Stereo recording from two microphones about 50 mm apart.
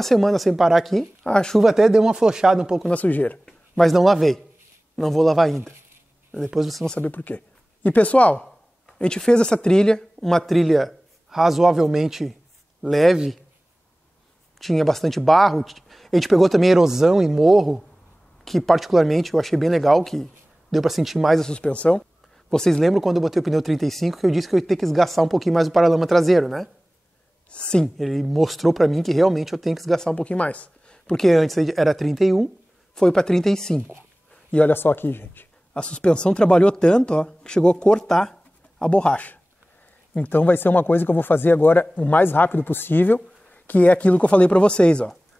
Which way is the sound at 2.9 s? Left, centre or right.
Left.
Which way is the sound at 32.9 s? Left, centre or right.
Centre.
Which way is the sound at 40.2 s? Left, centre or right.
Left.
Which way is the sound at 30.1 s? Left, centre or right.
Left.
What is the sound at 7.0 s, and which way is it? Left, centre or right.
Speech, left.